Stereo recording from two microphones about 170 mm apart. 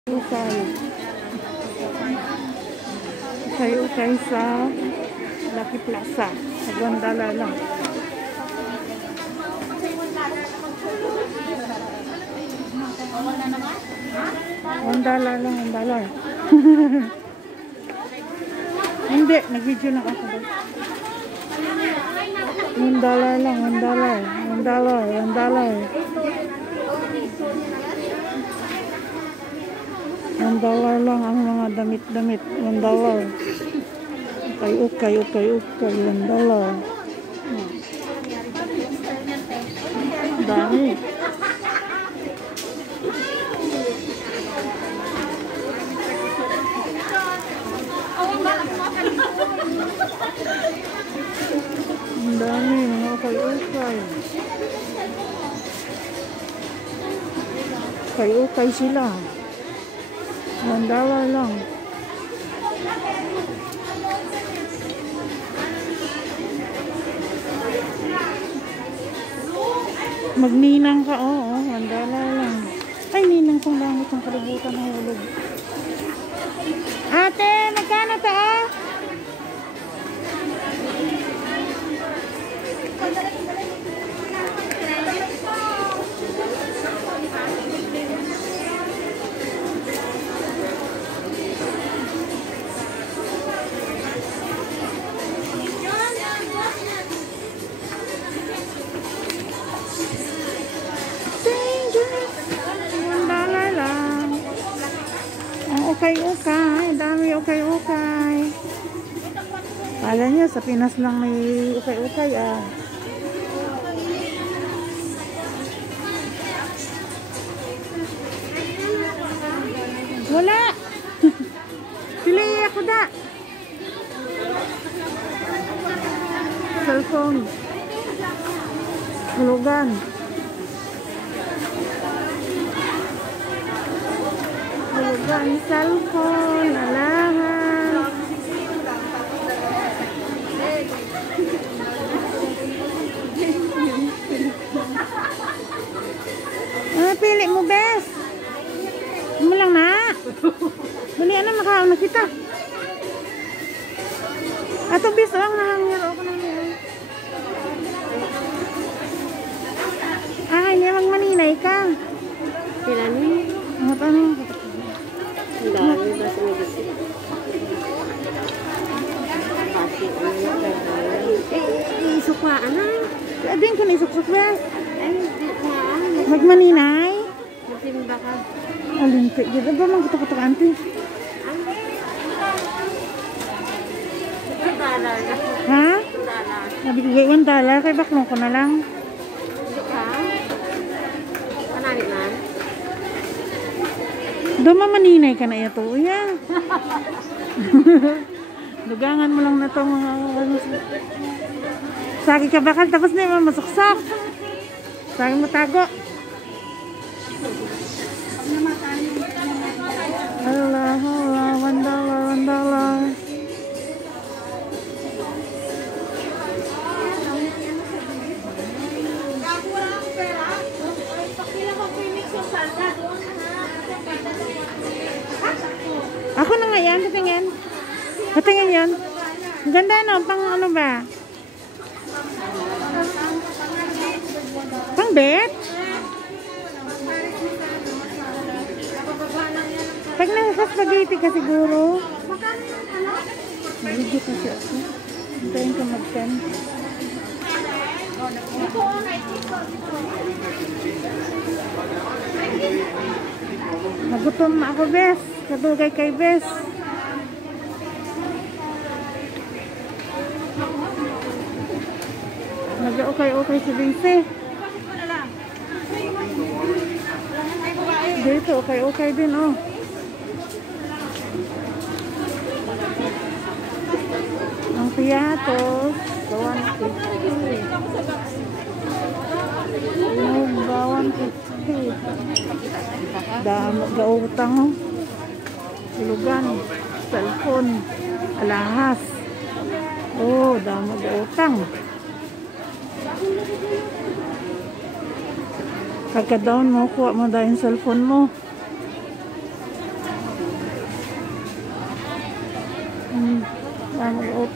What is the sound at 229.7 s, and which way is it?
A woman's voice, 25° left (ahead or behind).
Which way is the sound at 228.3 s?
15° left (ahead or behind).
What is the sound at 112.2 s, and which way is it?
Speech, 20° right (ahead or behind).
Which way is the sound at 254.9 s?
10° left (ahead or behind).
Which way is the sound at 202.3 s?
10° left (ahead or behind).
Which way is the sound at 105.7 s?
5° left (ahead or behind).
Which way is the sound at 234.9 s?
15° left (ahead or behind).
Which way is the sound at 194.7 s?
10° left (ahead or behind).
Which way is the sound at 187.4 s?
20° left (ahead or behind).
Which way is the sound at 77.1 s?
20° left (ahead or behind).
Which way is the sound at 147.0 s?
20° left (ahead or behind).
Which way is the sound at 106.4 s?
10° right (ahead or behind).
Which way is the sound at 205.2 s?
5° left (ahead or behind).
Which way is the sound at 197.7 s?
20° left (ahead or behind).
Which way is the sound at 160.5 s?
25° left (ahead or behind).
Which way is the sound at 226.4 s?
25° left (ahead or behind).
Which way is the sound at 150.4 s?
15° left (ahead or behind).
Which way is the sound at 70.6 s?
10° left (ahead or behind).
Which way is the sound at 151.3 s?
30° left (ahead or behind).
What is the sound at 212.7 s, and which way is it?
Music, 5° right (ahead or behind).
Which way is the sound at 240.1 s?
10° left (ahead or behind).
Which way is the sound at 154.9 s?
10° left (ahead or behind).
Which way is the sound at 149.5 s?
25° left (ahead or behind).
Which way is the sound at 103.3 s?
Centre (ahead or behind).